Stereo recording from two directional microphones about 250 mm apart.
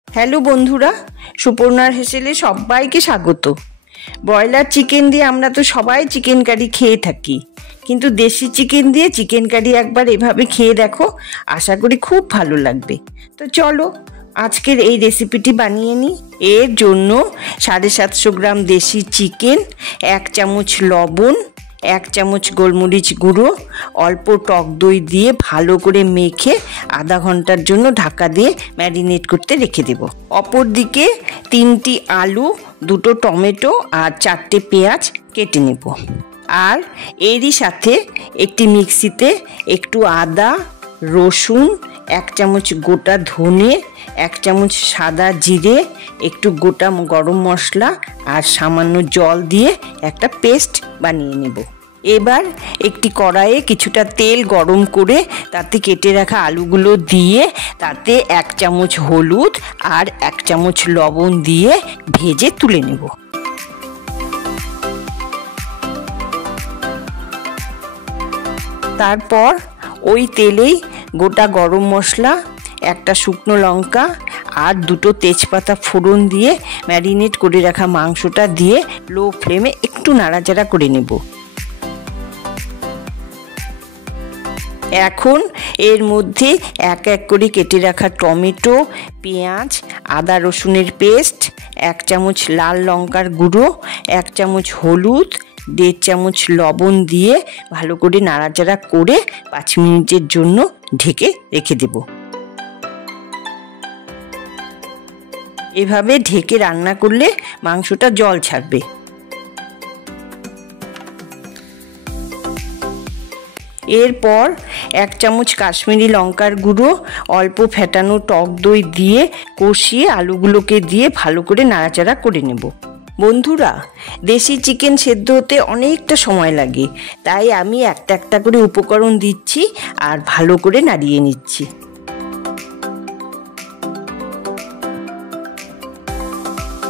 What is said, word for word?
Hello বন্ধুরা, সুপর্ণার হেসেলে সবাইকে স্বাগত। ব্রয়লার চিকেন দিয়ে আমরা তো সবাই চিকেন কারি খেয়ে থাকি, কিন্তু দেশি চিকেন দিয়ে চিকেন কারি একবার এভাবে খেয়ে দেখো, আশা করি খুব ভালো লাগবে। তো চলো আজকের এই রেসিপিটি বানিয়ে নিই। এর জন্য সাড়ে সাতশো গ্রাম দেশি চিকেন, এক চামচ লবণ, এক চামচ গোলমরিচ গুঁড়ো, অল্প টক দই দিয়ে ভালো করে মেখে আধা ঘন্টার জন্য ঢাকা দিয়ে ম্যারিনেট করতে রেখে দেব। অপরদিকে তিনটি আলু, দুটো টমেটো আর চারটে পেঁয়াজ কেটে নেব। আর এরই সাথে একটি মিক্সিতে একটু আদা, রসুন, এক চামচ গোটা ধনে, এক চামচ সাদা জিরে, একটু গোটা গরম মশলা আর সামান্য জল দিয়ে একটা পেস্ট বানিয়ে নেব। এবার একটি কড়াইয়ে কিছুটা তেল গরম করে তাতে কেটে রাখা আলুগুলো দিয়ে তাতে এক চামচ হলুদ আর এক চামচ লবণ দিয়ে ভেজে তুলে নেব। তারপর ওই তেলেই গোটা গরম মশলা, একটা শুকনো লঙ্কা আর দুটো তেজপাতা ফোড়ন দিয়ে ম্যারিনেট করে রাখা মাংসটা দিয়ে লো ফ্লেমে একটু নাড়াচাড়া করে নেব। এখন এর মধ্যে এক এক করে কেটে রাখা টমেটো, পেঁয়াজ, আদা রসুনের পেস্ট, এক চামচ লাল লঙ্কার গুঁড়ো, এক চামচ হলুদ, দেড় চামচ লবণ দিয়ে ভালো করে নাড়াচাড়া করে পাঁচ মিনিটের জন্য ঢেকে রেখে দেব। এভাবে ঢেকে রান্না করলে মাংসটা জল ছাড়বে। এরপর এক চামচ কাশ্মীরি লঙ্কার গুঁড়ো, অল্প ফেটানো টক দই দিয়ে কষিয়ে আলুগুলোকে দিয়ে ভালো করে নাড়াচাড়া করে নেব। বন্ধুরা, দেশি চিকেন সেদ্ধ হতে অনেকটা সময় লাগে, তাই আমি একটা একটা করে উপকরণ দিচ্ছি আর ভালো করে নাড়িয়ে নিচ্ছি।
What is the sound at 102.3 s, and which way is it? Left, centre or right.
Music, centre.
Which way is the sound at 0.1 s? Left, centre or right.
Left.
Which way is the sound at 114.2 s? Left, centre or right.
Left.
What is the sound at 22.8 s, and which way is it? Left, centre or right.
Speech, left.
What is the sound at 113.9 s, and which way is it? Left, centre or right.
Speech, left.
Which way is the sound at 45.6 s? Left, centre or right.
Left.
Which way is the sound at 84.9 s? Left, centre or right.
Left.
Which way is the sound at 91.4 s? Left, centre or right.
Left.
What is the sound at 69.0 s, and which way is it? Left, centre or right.
Speech, left.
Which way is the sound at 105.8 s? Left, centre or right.
Left.